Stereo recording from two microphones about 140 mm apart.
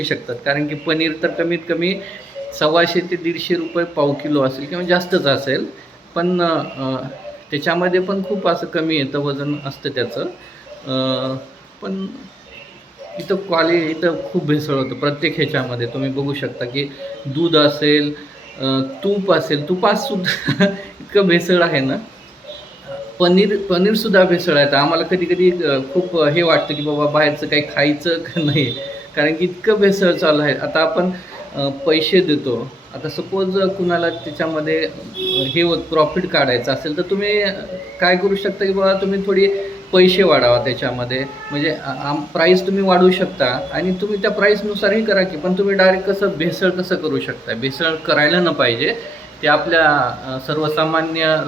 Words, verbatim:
शकतात, कारण की पनीर तर कमीत कमी सव्वाशे ते दीडशे रुपये पाव किलो असेल किंवा जास्तच असेल, पण त्याच्यामध्ये पण खूप असं कमी येतं वजन असतं त्याचं. पण इथं क्वालि इथं खूप भेसळ होतं प्रत्येक ह्याच्यामध्ये. तुम्ही बघू शकता की दूध असेल, तूप असेल, तुपातसुद्धा इतकं भेसळ आहे ना. पनीर पनीरसुद्धा भेसळ आहे. तर आम्हाला कधी कधी खूप हे वाटतं की बाबा बाहेरचं काही खायचं का नाही, कारण की इतकं भेसळ चालू आहे. आता आपण पैसे देतो, आता सपोज कुणाला त्याच्यामध्ये हे होत प्रॉफिट काढायचं असेल तर तुम्ही काय करू शकता की बाबा तुम्ही थोडी पैसे वाढवा त्याच्यामध्ये, म्हणजे आम प्राईस तुम्ही वाढवू शकता आणि तुम्ही त्या प्राईसनुसारही करा की, पण तुम्ही डायरेक्ट कसं भेसळ कसं करू शकता. भेसळ करायला न पाहिजे, ते आपल्या सर्वसामान्य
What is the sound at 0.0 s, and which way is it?
Speech, 10° left (ahead or behind).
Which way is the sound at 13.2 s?
15° left (ahead or behind).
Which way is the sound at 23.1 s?
15° left (ahead or behind).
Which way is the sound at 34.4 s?
15° left (ahead or behind).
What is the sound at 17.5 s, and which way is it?
Speech, 15° left (ahead or behind).